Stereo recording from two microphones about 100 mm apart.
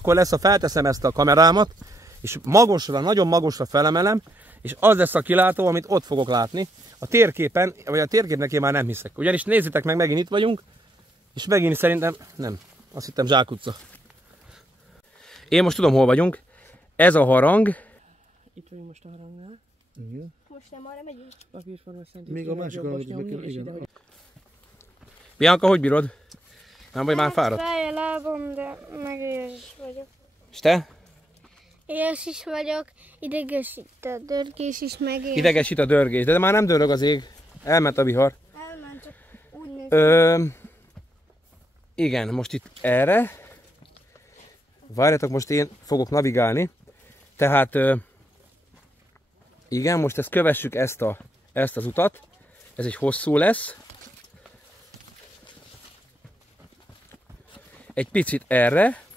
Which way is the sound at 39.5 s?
25° left (ahead or behind).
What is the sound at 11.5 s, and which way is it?
Speech, 20° right (ahead or behind).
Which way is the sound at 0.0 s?
30° right (ahead or behind).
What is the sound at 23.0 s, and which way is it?
Speech, 90° right.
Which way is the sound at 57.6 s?
10° left (ahead or behind).